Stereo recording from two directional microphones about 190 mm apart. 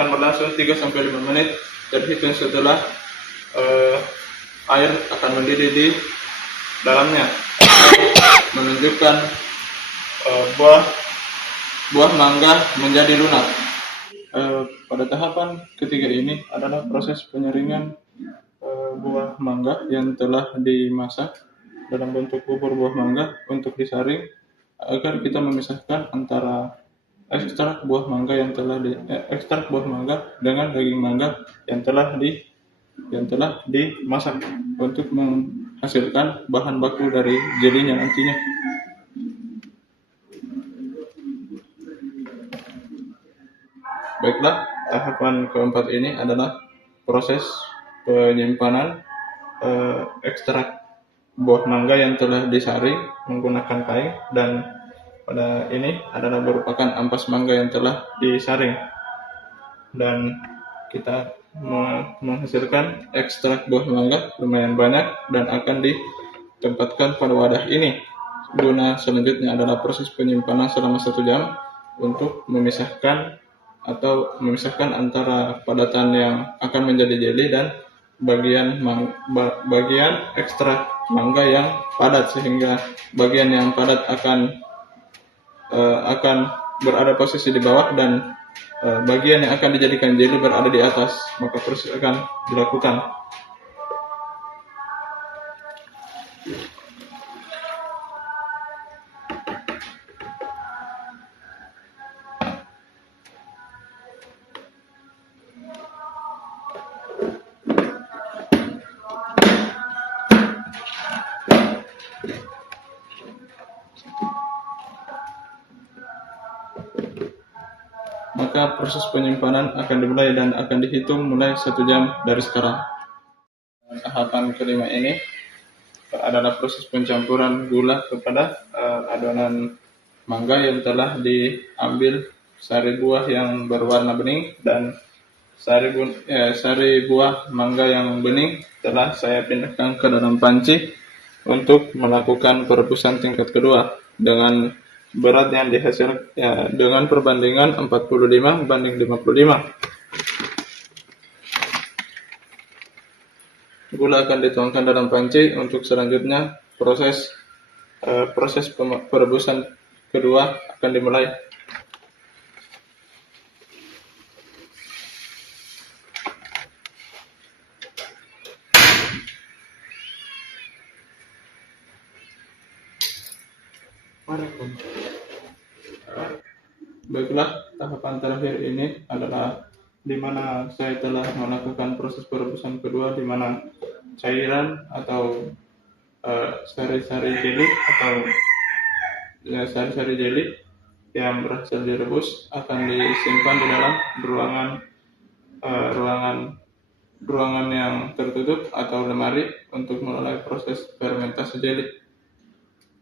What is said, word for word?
berlangsung tiga sampai lima menit. Terhitung setelah uh, air akan mendidih di dalamnya, menunjukkan uh, buah buah mangga menjadi lunak. Uh, pada tahapan ketiga ini adalah proses penyaringan uh, buah mangga yang telah dimasak dalam bentuk bubur buah mangga untuk disaring agar kita memisahkan antara ekstrak buah mangga yang telah di eh, ekstrak buah mangga dengan daging mangga yang telah di yang telah dimasak untuk menghasilkan bahan baku dari jelinya nantinya. Baiklah, tahapan keempat ini adalah proses penyimpanan eh, ekstrak buah mangga yang telah disaring menggunakan kain, dan pada ini adalah merupakan ampas mangga yang telah disaring, dan kita menghasilkan ekstrak buah mangga lumayan banyak dan akan ditempatkan pada wadah ini. Guna selanjutnya adalah proses penyimpanan selama satu jam untuk memisahkan atau memisahkan antara padatan yang akan menjadi jeli dan bagian mang, bagian ekstrak mangga yang padat, sehingga bagian yang padat akan uh, akan berada posisi di bawah dan uh, bagian yang akan dijadikan jeli berada di atas. Maka proses akan dilakukan. Maka proses penyimpanan akan dimulai dan akan dihitung mulai satu jam dari sekarang. Tahapan kelima ini adalah proses pencampuran gula kepada uh, adonan mangga yang telah diambil sari buah yang berwarna bening, dan sari, bu eh, sari buah mangga yang bening telah saya pindahkan ke dalam panci untuk melakukan perebusan tingkat kedua dengan berat yang dihasilkan ya, dengan perbandingan empat puluh lima banding lima puluh lima. Gula akan dituangkan dalam panci untuk selanjutnya proses uh, proses perebusan kedua akan dimulai. Baiklah, tahapan terakhir ini adalah di mana saya telah melakukan proses perebusan kedua, di mana cairan atau sari-sari uh, jeli atau ya, sari-sari jeli yang berhasil direbus akan disimpan di dalam ruangan uh, ruangan ruangan yang tertutup atau lemari untuk mulai proses fermentasi jeli.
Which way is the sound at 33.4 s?
25° left (ahead or behind).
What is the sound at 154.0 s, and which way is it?
A man's voice, 25° left (ahead or behind).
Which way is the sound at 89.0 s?
20° left (ahead or behind).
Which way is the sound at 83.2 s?
20° left (ahead or behind).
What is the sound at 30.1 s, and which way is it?
Speech, 25° left (ahead or behind).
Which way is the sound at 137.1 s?
20° left (ahead or behind).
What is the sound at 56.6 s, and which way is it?
Speech, 25° left (ahead or behind).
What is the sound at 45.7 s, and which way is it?
Speech, 20° left (ahead or behind).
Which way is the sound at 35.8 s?
25° left (ahead or behind).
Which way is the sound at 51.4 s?
20° left (ahead or behind).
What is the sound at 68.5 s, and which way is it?
Speech, 25° left (ahead or behind).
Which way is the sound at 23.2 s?
25° left (ahead or behind).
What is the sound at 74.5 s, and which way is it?
Speech, 25° left (ahead or behind).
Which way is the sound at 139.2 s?
20° left (ahead or behind).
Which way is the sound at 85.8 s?
20° left (ahead or behind).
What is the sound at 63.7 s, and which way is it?
Speech, 25° left (ahead or behind).